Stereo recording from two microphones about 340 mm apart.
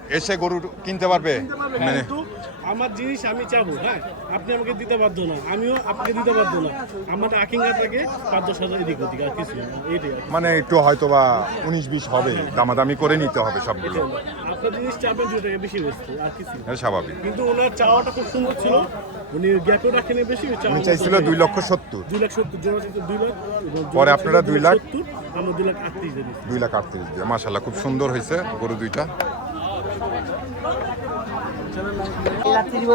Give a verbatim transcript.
এসে গরু কিনতে পারবে। মানে আমার জিনিস আমি চাবো, হ্যাঁ আপনি আমাকে দিতে বাধ্য না, আমিও আপনাকে দিতে বাধ্য না। আমার আকিঙ্গা থেকে পাঁচ দশ হাজার এদিক ওদিক আর কিছু মানে একটু হয়তো বা উনিশ বিশ হবে, দামাদামি করে নিতে হবে সবগুলো। আপনার জিনিস চাবেন দুই টাকা বেশি বেচতে আর কিছু স্বাভাবিক, কিন্তু ওনার চাওয়াটা খুব সুন্দর ছিল। উনি গ্যাপও রাখেন বেশি, উনি চাইছিল দুই লক্ষ সত্তর দুই লাখ সত্তর জোড়া দুই লাখ, পরে আপনারা দুই লাখ আমরা দুই লাখ আটত্রিশ দুই লাখ আটত্রিশ দিয়ে মাশাআল্লাহ খুব সুন্দর হয়েছে গরু দুইটা।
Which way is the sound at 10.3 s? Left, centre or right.
Centre.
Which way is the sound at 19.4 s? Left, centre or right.
Right.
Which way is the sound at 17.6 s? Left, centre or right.
Right.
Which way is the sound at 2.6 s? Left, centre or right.
Right.